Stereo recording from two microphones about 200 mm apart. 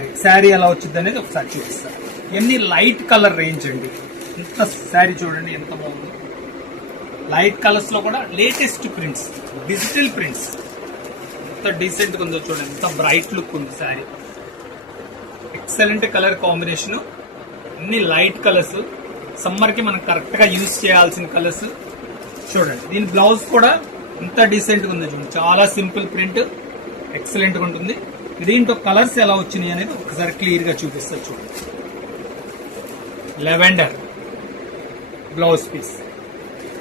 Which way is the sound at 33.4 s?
25° right (ahead or behind).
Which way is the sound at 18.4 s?
40° right (ahead or behind).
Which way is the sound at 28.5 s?
30° right (ahead or behind).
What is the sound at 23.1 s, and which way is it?
A woman's voice, 40° right (ahead or behind).